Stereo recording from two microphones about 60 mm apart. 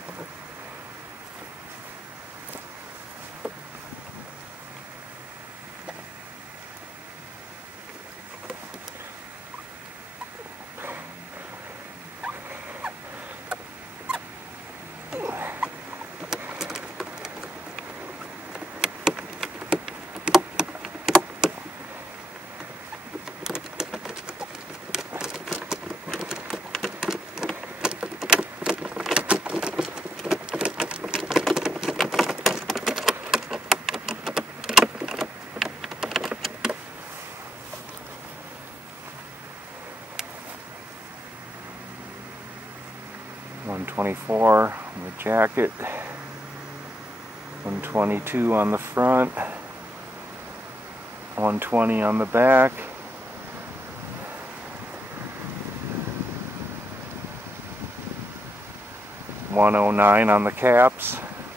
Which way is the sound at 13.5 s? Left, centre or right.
Centre.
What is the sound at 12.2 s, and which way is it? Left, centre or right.
Rodents, right.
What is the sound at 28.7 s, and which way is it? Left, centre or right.
Vehicle, centre.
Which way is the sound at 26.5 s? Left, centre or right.
Centre.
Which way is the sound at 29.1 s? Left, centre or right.
Centre.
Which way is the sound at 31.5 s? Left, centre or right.
Centre.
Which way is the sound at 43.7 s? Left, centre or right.
Right.